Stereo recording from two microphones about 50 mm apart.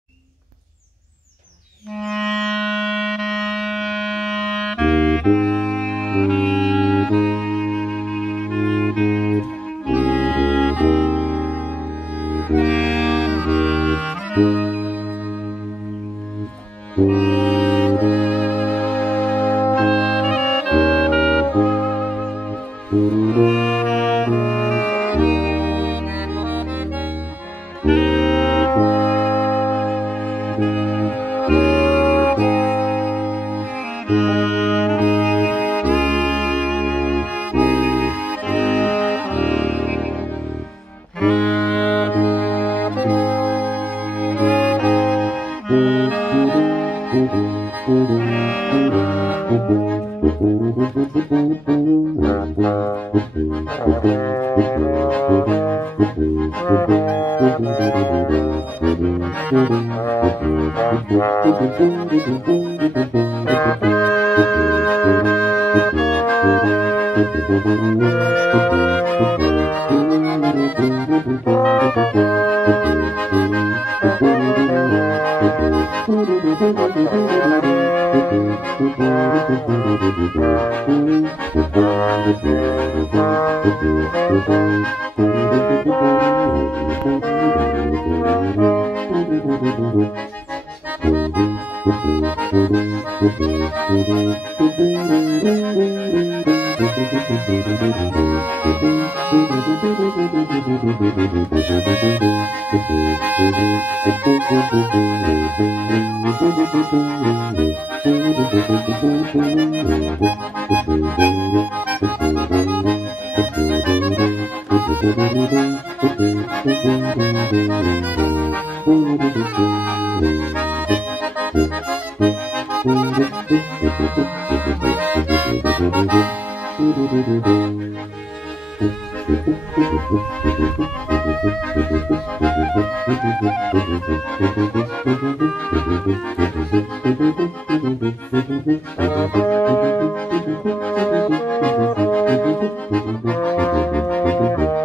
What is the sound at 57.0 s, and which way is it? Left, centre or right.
Brass instrument, left.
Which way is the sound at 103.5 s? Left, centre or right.
Right.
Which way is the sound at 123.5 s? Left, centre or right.
Left.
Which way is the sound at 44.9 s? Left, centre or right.
Left.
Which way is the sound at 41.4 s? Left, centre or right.
Left.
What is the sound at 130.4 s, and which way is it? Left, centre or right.
Accordion, left.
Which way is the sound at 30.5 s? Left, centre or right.
Left.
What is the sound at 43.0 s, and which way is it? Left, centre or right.
Music, right.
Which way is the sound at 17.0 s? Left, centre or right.
Left.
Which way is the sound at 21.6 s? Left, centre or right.
Centre.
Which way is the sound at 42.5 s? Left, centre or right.
Left.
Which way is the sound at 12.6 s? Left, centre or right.
Centre.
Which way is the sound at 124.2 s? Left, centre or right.
Right.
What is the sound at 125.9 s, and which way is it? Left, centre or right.
Music, right.